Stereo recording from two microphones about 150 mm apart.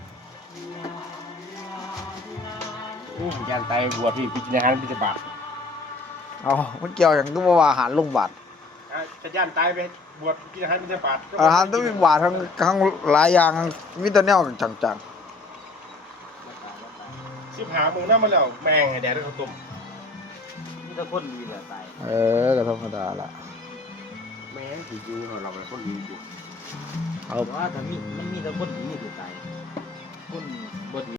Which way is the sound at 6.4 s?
10° left (ahead or behind).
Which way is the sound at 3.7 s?
35° right (ahead or behind).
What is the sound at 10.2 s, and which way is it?
Speech, 80° right.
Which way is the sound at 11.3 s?
Centre (ahead or behind).